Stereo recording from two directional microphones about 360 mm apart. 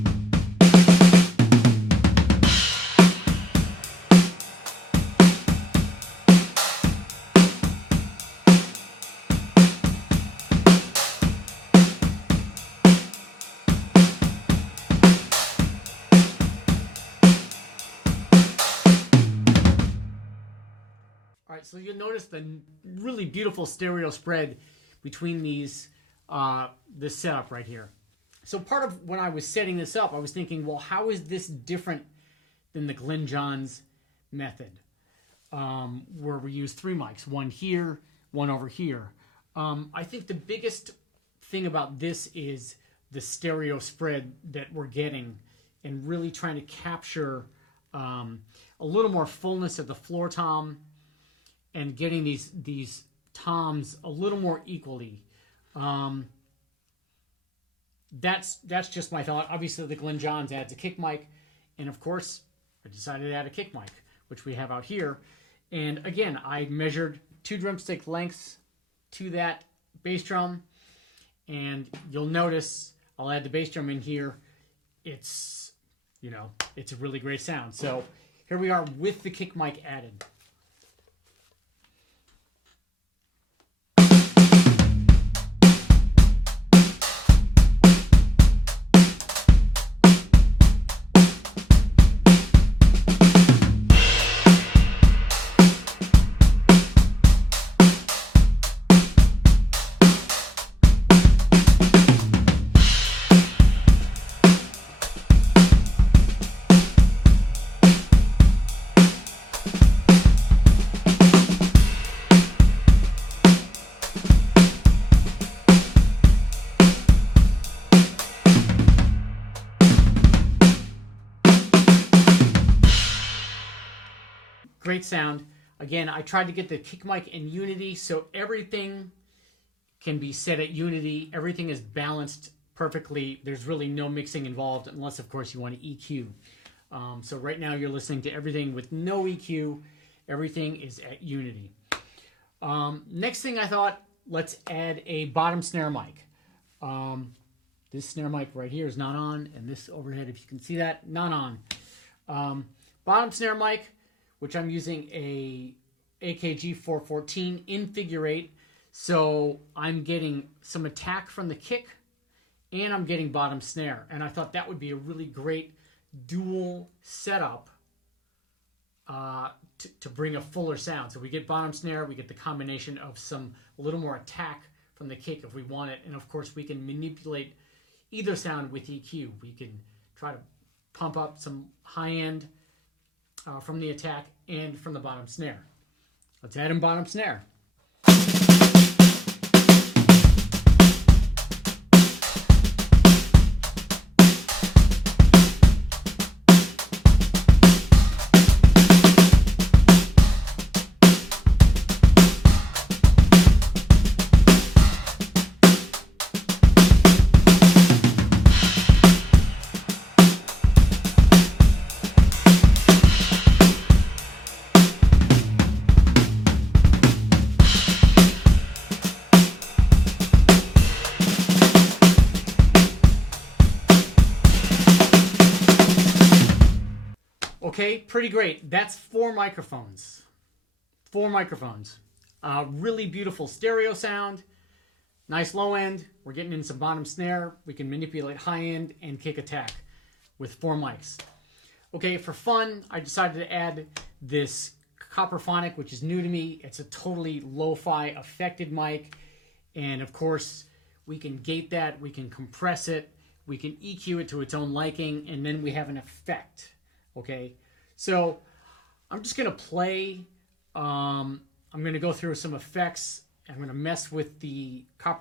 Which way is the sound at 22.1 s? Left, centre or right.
Left.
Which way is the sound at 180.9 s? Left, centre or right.
Left.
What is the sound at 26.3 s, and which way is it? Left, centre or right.
Speech, left.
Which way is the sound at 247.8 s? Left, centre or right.
Left.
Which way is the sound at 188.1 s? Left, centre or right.
Centre.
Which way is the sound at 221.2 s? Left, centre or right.
Centre.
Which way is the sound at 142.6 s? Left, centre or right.
Left.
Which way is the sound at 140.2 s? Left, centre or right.
Left.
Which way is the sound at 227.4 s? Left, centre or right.
Left.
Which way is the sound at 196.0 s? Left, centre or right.
Centre.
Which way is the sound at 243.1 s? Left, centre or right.
Left.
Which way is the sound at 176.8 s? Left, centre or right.
Left.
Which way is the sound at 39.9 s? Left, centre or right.
Left.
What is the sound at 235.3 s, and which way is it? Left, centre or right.
Speech, left.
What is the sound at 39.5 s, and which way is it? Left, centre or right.
Speech, left.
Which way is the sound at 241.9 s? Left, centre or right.
Left.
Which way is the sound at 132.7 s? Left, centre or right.
Left.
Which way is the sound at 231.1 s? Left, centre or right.
Left.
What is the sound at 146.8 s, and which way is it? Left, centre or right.
Speech, centre.